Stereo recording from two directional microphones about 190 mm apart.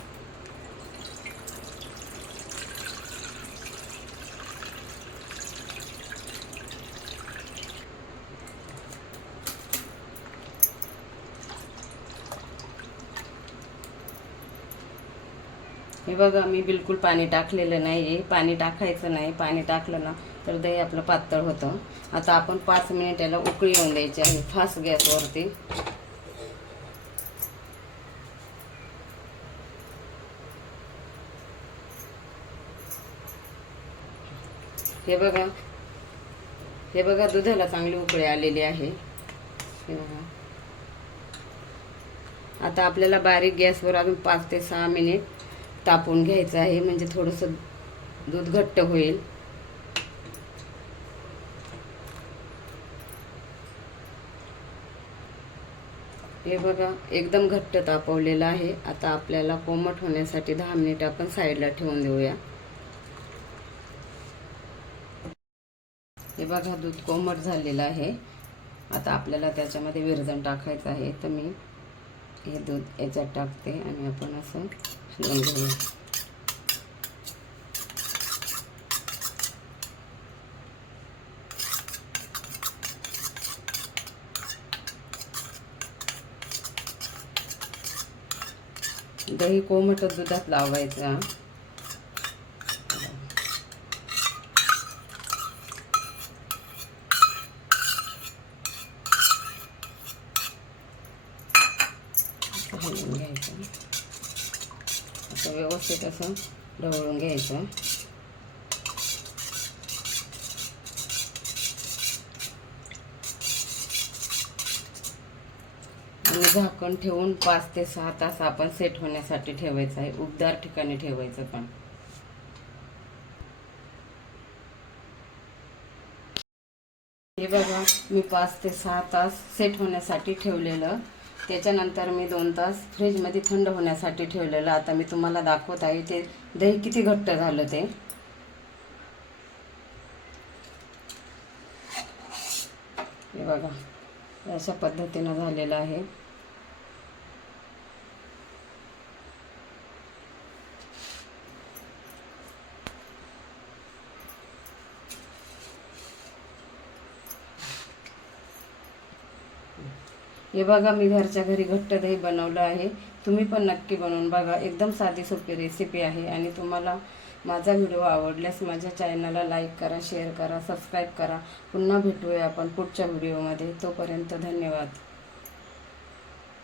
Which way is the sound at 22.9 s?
40° left (ahead or behind).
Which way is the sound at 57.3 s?
50° left (ahead or behind).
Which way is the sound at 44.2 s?
50° left (ahead or behind).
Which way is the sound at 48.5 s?
45° left (ahead or behind).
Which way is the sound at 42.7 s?
55° left (ahead or behind).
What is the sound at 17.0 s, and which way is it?
A woman's voice, 30° left (ahead or behind).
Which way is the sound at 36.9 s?
45° left (ahead or behind).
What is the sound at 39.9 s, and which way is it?
Speech, 45° left (ahead or behind).